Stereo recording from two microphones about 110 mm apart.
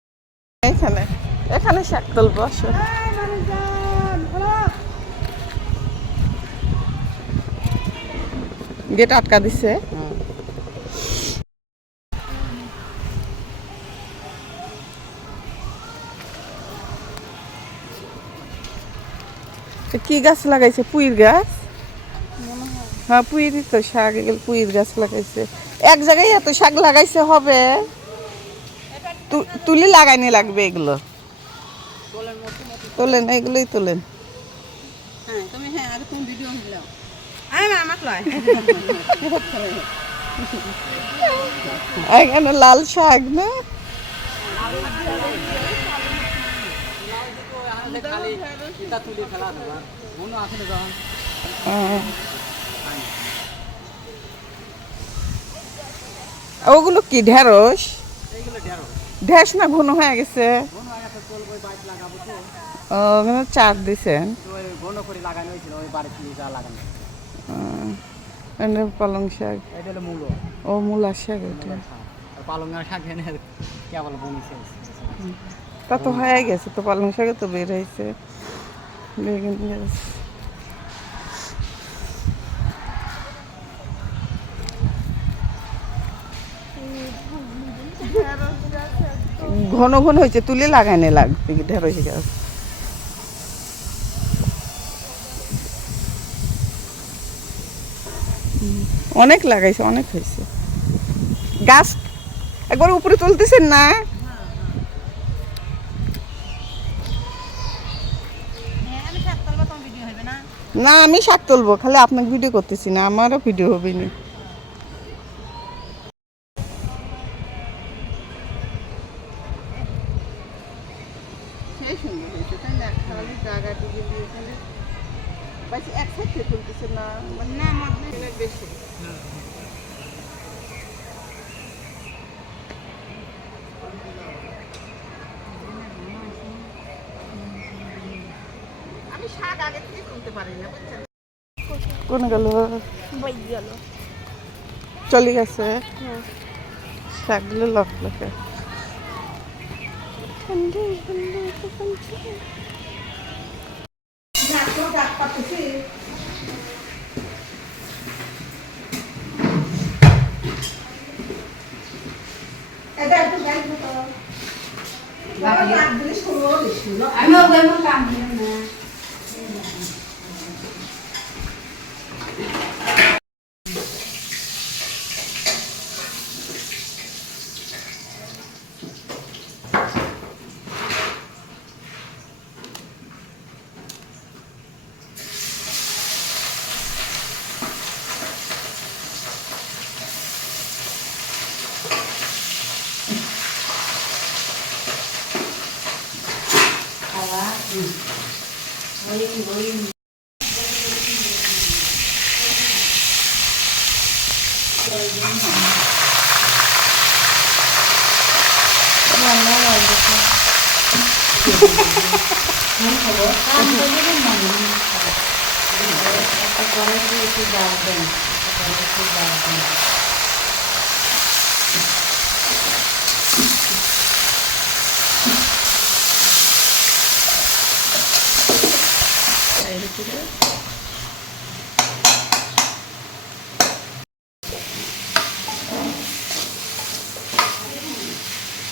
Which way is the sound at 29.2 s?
35° right (ahead or behind).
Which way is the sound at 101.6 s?
25° right (ahead or behind).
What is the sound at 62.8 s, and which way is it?
Speech, 30° right (ahead or behind).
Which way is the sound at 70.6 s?
15° right (ahead or behind).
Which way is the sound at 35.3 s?
50° right (ahead or behind).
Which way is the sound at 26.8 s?
45° right (ahead or behind).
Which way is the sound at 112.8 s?
60° right (ahead or behind).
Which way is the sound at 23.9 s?
25° right (ahead or behind).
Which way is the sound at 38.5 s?
25° right (ahead or behind).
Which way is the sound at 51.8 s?
40° right (ahead or behind).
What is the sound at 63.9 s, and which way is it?
Speech, 20° right (ahead or behind).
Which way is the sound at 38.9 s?
45° right (ahead or behind).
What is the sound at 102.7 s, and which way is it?
Speech, 10° right (ahead or behind).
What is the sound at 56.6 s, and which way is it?
Speech, 30° right (ahead or behind).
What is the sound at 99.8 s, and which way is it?
Speech, 90° right.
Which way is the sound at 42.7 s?
30° right (ahead or behind).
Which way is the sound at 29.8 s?
65° right (ahead or behind).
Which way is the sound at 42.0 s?
55° right (ahead or behind).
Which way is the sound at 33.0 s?
65° right (ahead or behind).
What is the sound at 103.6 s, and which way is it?
Speech, 20° right (ahead or behind).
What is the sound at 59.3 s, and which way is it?
Speech, 25° right (ahead or behind).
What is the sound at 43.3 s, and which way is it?
Speech, 40° right (ahead or behind).